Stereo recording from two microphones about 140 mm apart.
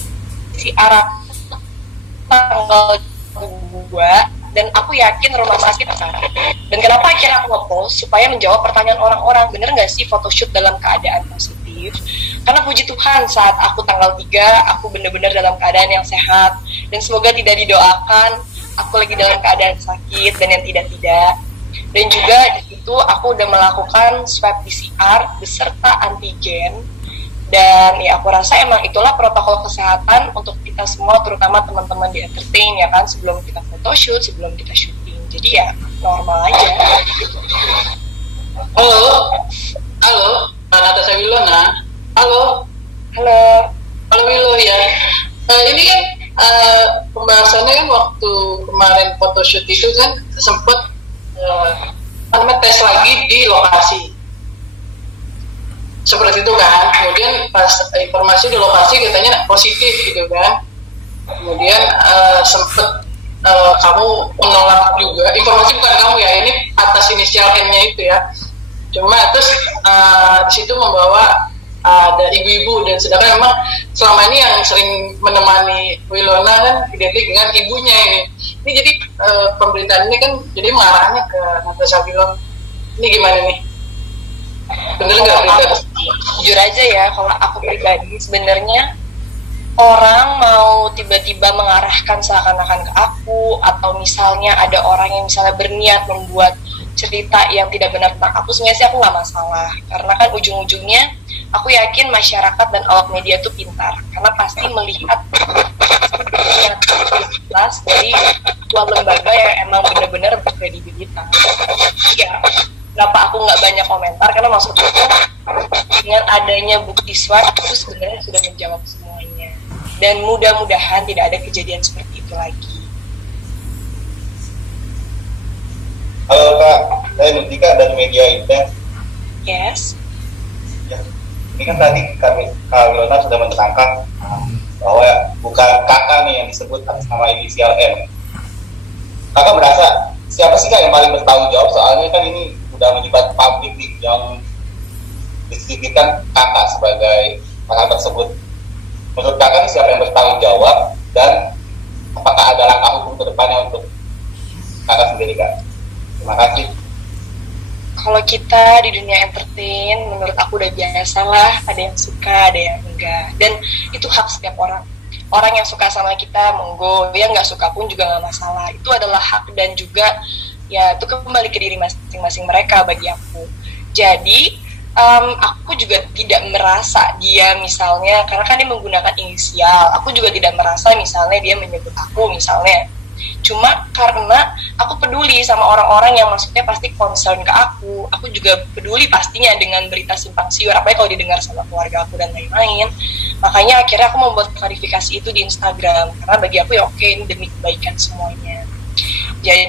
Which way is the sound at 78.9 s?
60° right (ahead or behind).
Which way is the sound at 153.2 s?
55° right (ahead or behind).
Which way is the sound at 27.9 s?
65° right (ahead or behind).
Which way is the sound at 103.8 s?
60° right (ahead or behind).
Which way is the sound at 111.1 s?
50° right (ahead or behind).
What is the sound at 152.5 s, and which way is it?
Speech, 60° right (ahead or behind).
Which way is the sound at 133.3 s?
70° right (ahead or behind).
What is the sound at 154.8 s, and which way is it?
Speech, 65° right (ahead or behind).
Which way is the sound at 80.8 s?
45° right (ahead or behind).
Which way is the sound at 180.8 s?
30° right (ahead or behind).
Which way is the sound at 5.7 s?
85° right.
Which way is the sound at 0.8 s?
45° right (ahead or behind).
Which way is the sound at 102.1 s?
55° right (ahead or behind).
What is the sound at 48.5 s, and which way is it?
Speech, 35° right (ahead or behind).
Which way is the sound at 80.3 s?
65° right (ahead or behind).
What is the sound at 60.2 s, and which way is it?
A woman's voice, 60° right (ahead or behind).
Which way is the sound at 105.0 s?
50° right (ahead or behind).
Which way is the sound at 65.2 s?
70° right (ahead or behind).